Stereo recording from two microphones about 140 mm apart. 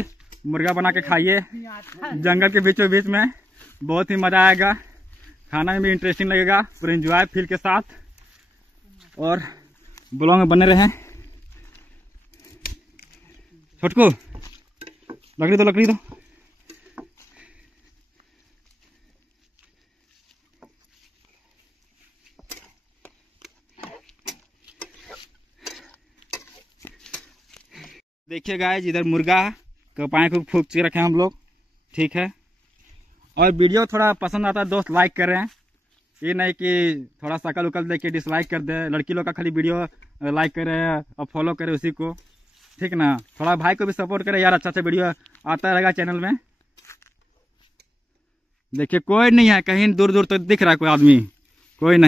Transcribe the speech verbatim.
मुर्गा बना के खाइए जंगल के बीचों बीच में, बहुत ही मजा आएगा, खाना में भी इंटरेस्टिंग लगेगा, पूरे एंजॉय फील के साथ। और ब्लॉग में बने रहें। छोटकू लकड़ी दो, लकड़ी दो। देखिए गाइस, इधर मुर्गा कपाए को फूक के रखे हम लोग, ठीक है। और वीडियो थोड़ा पसंद आता है दोस्त लाइक कर रहे हैं, ये नहीं कि थोड़ा शकल उकल देख के डिसलाइक कर दे। लड़की लोग का खाली वीडियो लाइक करे और फॉलो करे उसी को, ठीक ना। थोड़ा भाई को भी सपोर्ट करे यार, अच्छा अच्छा वीडियो आता रहेगा चैनल में। देखिए कोई नहीं है, कहीं दूर दूर तक दिख रहा है कोई आदमी, कोई नहीं।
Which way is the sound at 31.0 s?
25° right (ahead or behind).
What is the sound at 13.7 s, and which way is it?
Speech, 10° right (ahead or behind).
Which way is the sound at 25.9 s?
15° left (ahead or behind).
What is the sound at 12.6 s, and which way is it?
Scissors, 90° left.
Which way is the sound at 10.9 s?
20° left (ahead or behind).